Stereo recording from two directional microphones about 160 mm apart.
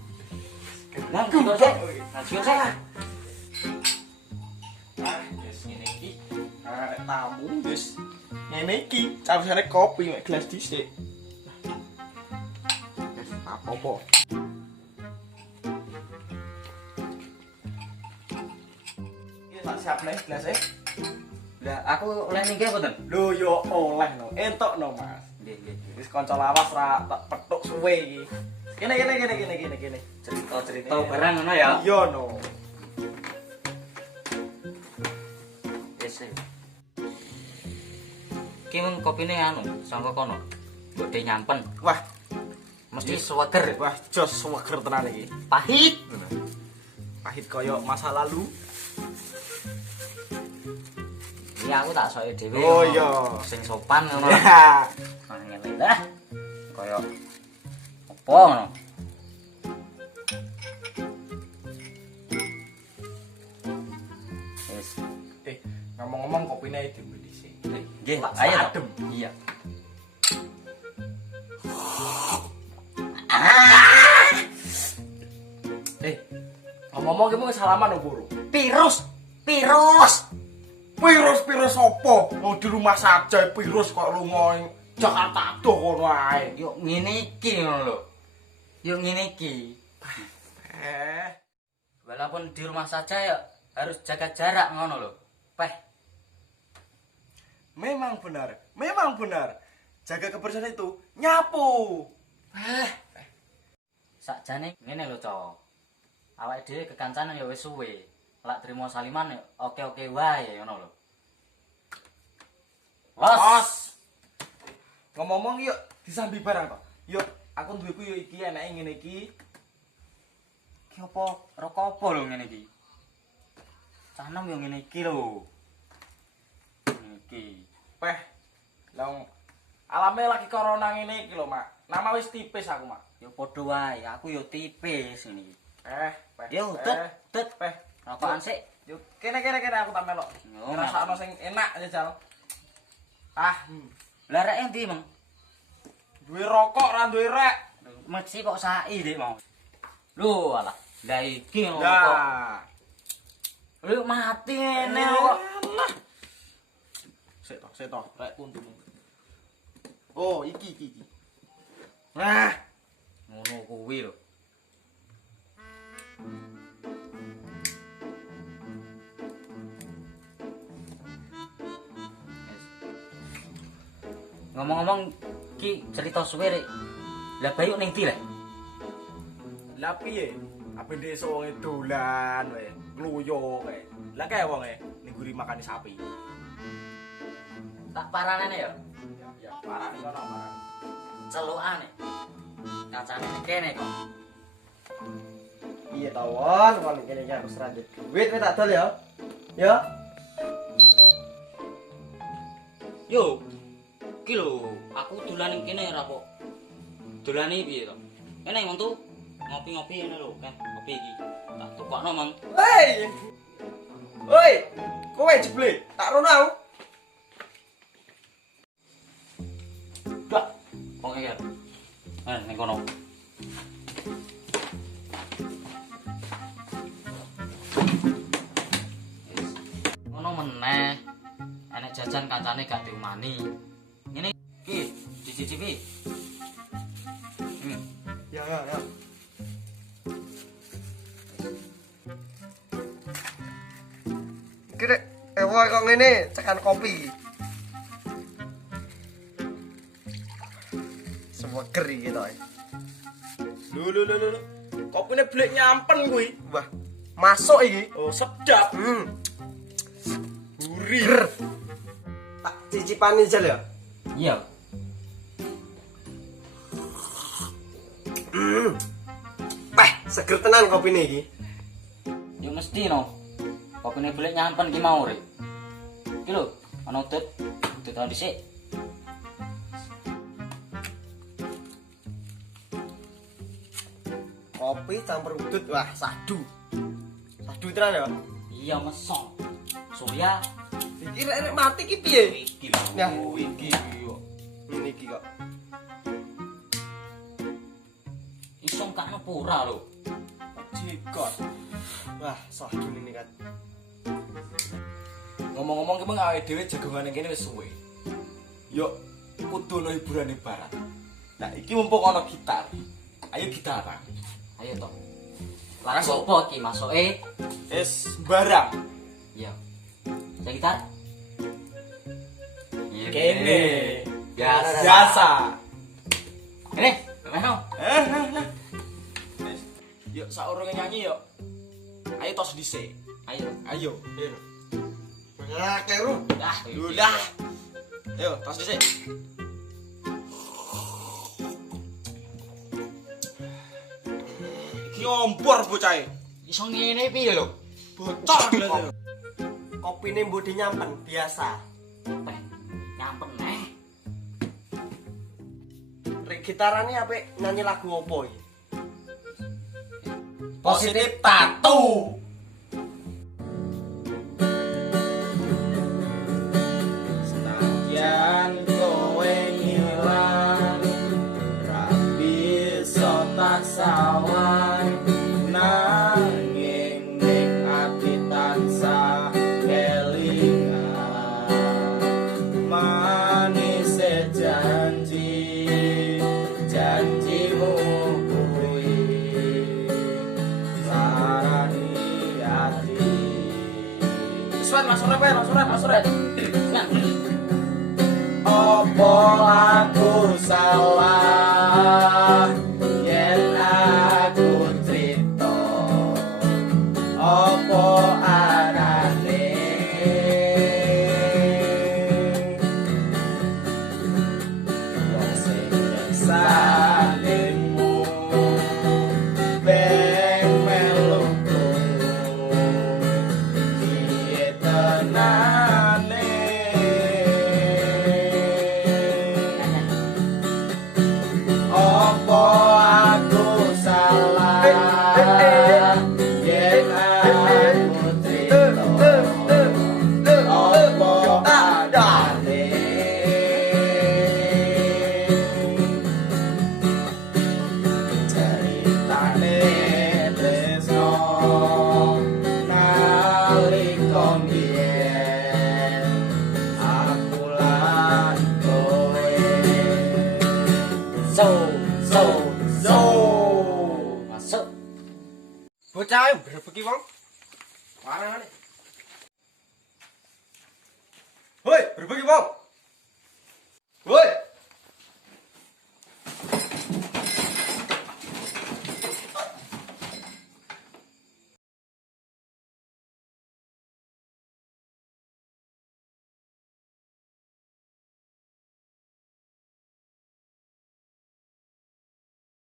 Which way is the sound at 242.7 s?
Centre (ahead or behind).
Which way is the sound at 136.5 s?
15° left (ahead or behind).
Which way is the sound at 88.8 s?
25° left (ahead or behind).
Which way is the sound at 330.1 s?
5° left (ahead or behind).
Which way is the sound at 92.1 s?
10° left (ahead or behind).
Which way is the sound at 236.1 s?
Centre (ahead or behind).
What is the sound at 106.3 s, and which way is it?
Speech, 15° left (ahead or behind).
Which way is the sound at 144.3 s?
10° left (ahead or behind).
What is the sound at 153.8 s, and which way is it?
Speech, 5° left (ahead or behind).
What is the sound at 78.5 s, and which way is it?
A man's voice, 20° left (ahead or behind).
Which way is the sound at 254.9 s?
65° left (ahead or behind).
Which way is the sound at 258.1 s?
60° left (ahead or behind).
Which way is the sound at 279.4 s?
Centre (ahead or behind).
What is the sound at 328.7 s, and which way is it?
Stir, centre (ahead or behind).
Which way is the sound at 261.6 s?
Centre (ahead or behind).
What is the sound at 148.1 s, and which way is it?
Speech, 10° left (ahead or behind).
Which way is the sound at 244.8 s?
5° left (ahead or behind).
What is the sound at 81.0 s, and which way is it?
Speech, 10° right (ahead or behind).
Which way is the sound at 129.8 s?
10° right (ahead or behind).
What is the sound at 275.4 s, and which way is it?
Music, centre (ahead or behind).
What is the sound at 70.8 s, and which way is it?
Music, centre (ahead or behind).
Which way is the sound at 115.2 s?
5° right (ahead or behind).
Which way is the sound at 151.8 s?
5° right (ahead or behind).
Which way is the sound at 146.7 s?
10° right (ahead or behind).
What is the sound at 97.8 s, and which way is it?
Speech, centre (ahead or behind).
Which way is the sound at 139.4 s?
Centre (ahead or behind).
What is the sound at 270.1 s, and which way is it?
Speech, 15° left (ahead or behind).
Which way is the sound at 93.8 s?
10° left (ahead or behind).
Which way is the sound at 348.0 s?
10° left (ahead or behind).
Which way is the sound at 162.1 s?
5° right (ahead or behind).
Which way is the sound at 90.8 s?
15° right (ahead or behind).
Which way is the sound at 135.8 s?
10° right (ahead or behind).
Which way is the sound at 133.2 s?
15° left (ahead or behind).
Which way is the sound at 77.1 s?
5° right (ahead or behind).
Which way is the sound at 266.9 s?
10° left (ahead or behind).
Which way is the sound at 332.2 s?
5° left (ahead or behind).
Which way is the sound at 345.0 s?
10° left (ahead or behind).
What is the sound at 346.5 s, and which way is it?
A man's voice, 25° left (ahead or behind).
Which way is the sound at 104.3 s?
20° left (ahead or behind).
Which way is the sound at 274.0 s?
20° left (ahead or behind).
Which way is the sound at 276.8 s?
20° left (ahead or behind).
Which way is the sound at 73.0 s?
Centre (ahead or behind).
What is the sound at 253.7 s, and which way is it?
Music, 50° left (ahead or behind).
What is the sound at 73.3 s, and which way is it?
Music, 20° left (ahead or behind).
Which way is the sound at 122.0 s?
10° left (ahead or behind).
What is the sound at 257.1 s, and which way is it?
Speech, centre (ahead or behind).